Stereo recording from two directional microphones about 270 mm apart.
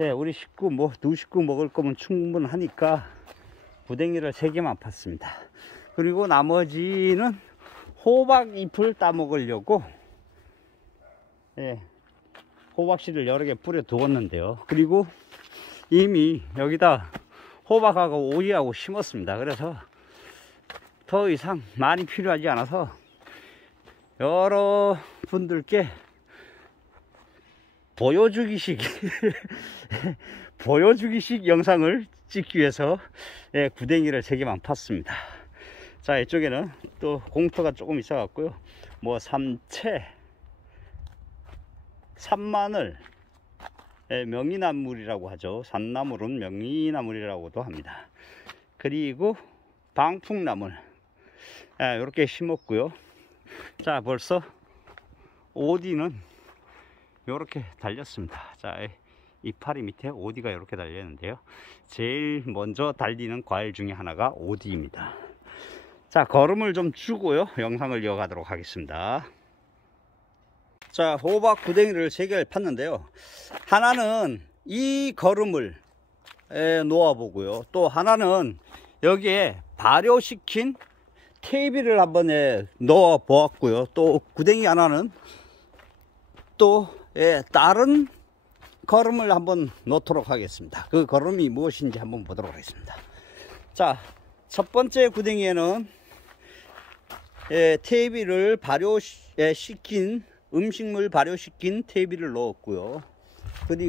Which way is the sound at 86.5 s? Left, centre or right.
Centre.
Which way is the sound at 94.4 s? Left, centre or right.
Centre.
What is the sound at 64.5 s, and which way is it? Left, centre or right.
Speech, centre.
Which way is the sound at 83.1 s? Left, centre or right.
Centre.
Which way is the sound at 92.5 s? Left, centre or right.
Centre.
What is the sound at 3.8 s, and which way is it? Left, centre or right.
Speech, centre.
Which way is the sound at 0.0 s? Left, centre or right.
Centre.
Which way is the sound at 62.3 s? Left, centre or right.
Centre.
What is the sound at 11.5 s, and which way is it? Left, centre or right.
Speech, centre.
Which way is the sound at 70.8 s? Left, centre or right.
Centre.